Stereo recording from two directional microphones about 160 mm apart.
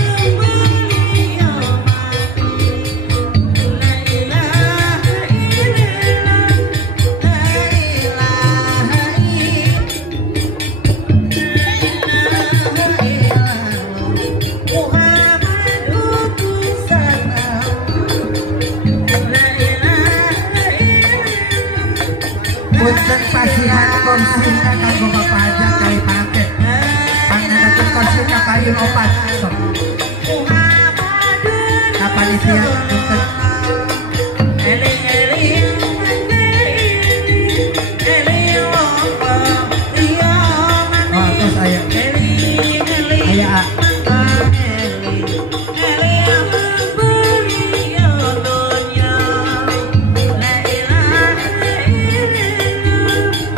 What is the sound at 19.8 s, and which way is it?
Music, 20° right (ahead or behind).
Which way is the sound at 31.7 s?
25° right (ahead or behind).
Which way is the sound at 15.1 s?
35° right (ahead or behind).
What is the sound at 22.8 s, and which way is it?
Music, 25° right (ahead or behind).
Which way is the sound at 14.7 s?
25° right (ahead or behind).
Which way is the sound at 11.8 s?
30° right (ahead or behind).